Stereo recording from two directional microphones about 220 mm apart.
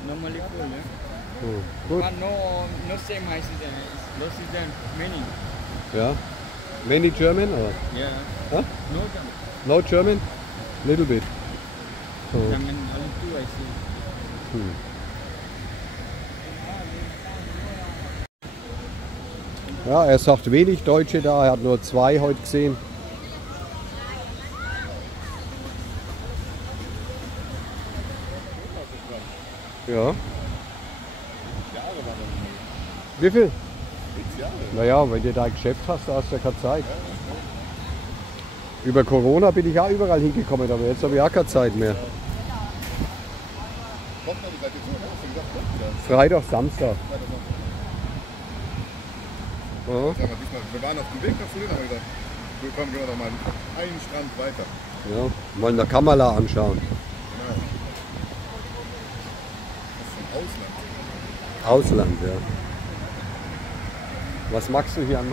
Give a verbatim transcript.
Normally full, yeah? Oh, good. But no, no same high season. Low season, many. Yeah? Many German or? Yeah. Huh? No German. No German? Little bit. Oh. German, only two I see. Hmm. Ja, er sagt wenig Deutsche da, er hat nur zwei heute gesehen. Ja. Wie viel? Naja, wenn du da ein Geschäft hast, da hast du ja keine Zeit. Über Corona bin ich ja überall hingekommen, aber jetzt habe ich auch keine Zeit mehr. Freitag, Samstag. Ja. Wir waren auf dem Weg nach Fulda, haben gesagt, wir kommen noch mal einen Strand weiter. Ja, mal eine Kamala anschauen. Genau. Das ist vom Ausland. Ausland, ja. Was magst du hier an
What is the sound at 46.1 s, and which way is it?
Speech, 5° right (ahead or behind).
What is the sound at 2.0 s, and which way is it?
Speech, 45° left (ahead or behind).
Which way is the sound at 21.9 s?
15° right (ahead or behind).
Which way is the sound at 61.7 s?
5° left (ahead or behind).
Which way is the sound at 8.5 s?
35° left (ahead or behind).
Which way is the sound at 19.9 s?
20° right (ahead or behind).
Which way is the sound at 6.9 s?
35° left (ahead or behind).